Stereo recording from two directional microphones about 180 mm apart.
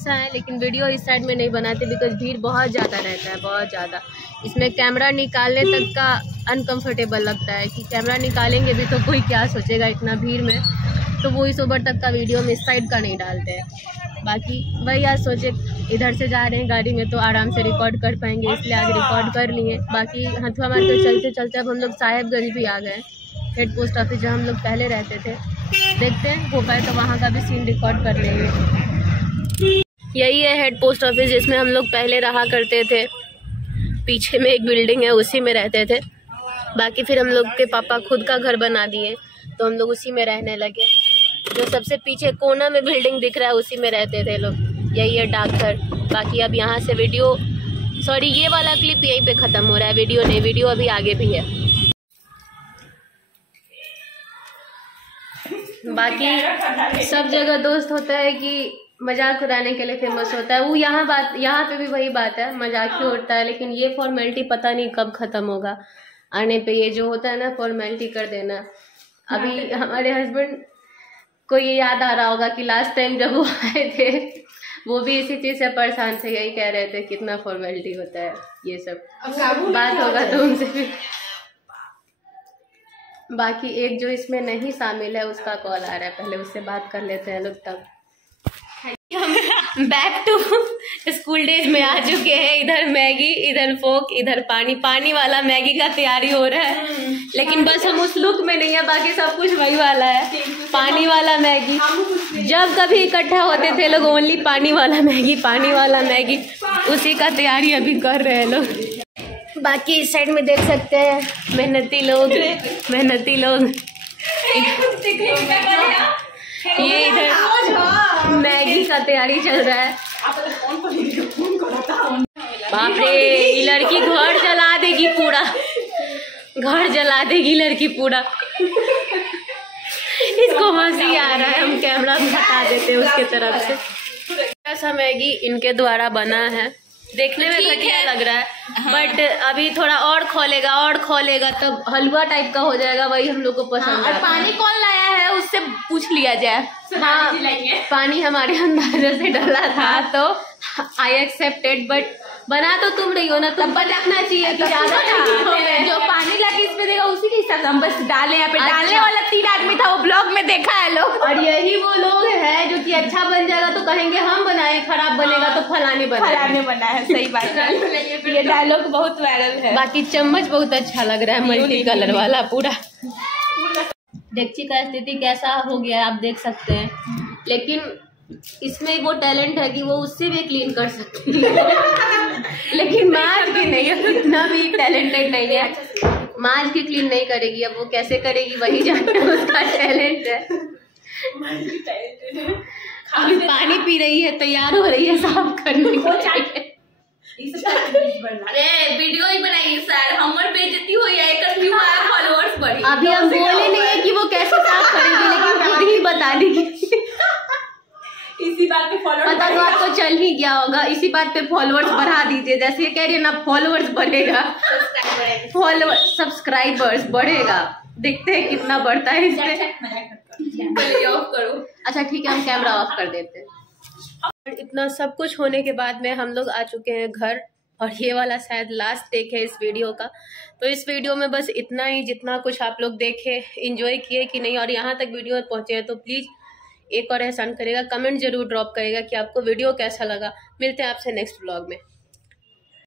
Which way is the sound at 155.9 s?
15° left (ahead or behind).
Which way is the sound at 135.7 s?
5° left (ahead or behind).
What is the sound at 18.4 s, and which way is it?
Speech, 30° left (ahead or behind).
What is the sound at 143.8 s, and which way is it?
A woman's voice, 15° left (ahead or behind).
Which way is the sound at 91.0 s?
5° right (ahead or behind).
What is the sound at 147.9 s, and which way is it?
A woman's voice, centre (ahead or behind).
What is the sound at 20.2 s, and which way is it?
A woman's voice, 10° left (ahead or behind).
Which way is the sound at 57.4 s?
15° left (ahead or behind).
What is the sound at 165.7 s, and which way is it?
A woman's voice, 15° left (ahead or behind).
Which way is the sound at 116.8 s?
Centre (ahead or behind).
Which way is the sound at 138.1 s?
Centre (ahead or behind).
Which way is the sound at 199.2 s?
65° right (ahead or behind).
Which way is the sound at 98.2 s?
10° left (ahead or behind).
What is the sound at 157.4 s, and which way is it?
A woman's voice, 15° left (ahead or behind).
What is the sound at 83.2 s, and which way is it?
A woman's voice, 20° left (ahead or behind).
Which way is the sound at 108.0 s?
15° right (ahead or behind).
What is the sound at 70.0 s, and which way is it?
A woman's voice, 10° left (ahead or behind).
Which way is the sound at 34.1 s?
5° left (ahead or behind).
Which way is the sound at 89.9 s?
5° right (ahead or behind).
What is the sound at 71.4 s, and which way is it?
A woman's voice, 10° left (ahead or behind).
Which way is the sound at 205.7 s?
5° left (ahead or behind).